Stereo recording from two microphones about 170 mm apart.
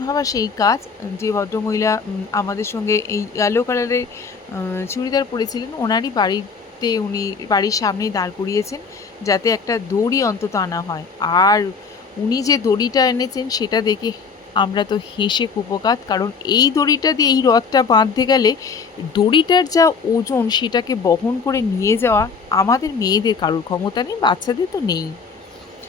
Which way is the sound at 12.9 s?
20° left (ahead or behind).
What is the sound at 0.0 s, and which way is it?
Speech, 20° left (ahead or behind).